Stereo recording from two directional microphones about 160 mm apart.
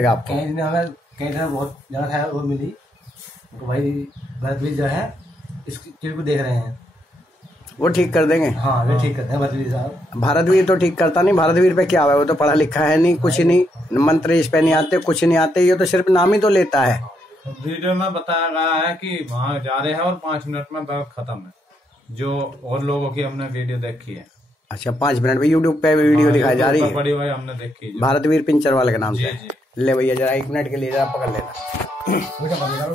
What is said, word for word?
कई दिन हमें कई दिन बहुत ज़्यादा था वो मिली तो भाई भरत भी जो है इस चीज को देख रहे हैं, वो ठीक कर देंगे। हाँ वे ठीक करते हैं भरतवीर साहब। भारतवीर तो ठीक करता नहीं, भारतवीर पे क्या हुआ, वो तो पढ़ा लिखा है नहीं, कुछ नहीं, मंत्र इस पे नहीं आते, कुछ नहीं आते, ये तो सिर्फ नाम ही तो लेता है। वीडियो में बताया गया है कि वहाँ जा रहे हैं और पाँच मिनट में दर्द खत्म है, जो और लोगों की हमने वीडियो देखी है। अच्छा पाँच मिनट में यूट्यूब पे वीडियो दिखाई जा रही है, बड़ी भाई हमने देखी भारतवीर पिंचर वाले के नाम से। ले भैया जरा एक मिनट के लिए जरा पकड़ लेना।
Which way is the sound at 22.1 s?
35° right (ahead or behind).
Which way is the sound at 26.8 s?
35° right (ahead or behind).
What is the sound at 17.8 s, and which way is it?
Mantra, 35° right (ahead or behind).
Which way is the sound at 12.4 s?
5° left (ahead or behind).